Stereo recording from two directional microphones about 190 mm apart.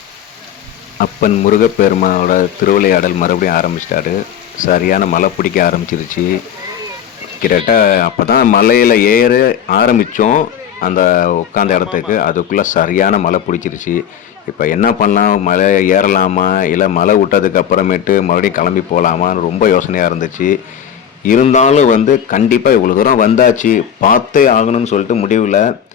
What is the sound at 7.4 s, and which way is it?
Speech, 50° left (ahead or behind).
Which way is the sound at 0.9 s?
50° left (ahead or behind).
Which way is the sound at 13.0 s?
45° left (ahead or behind).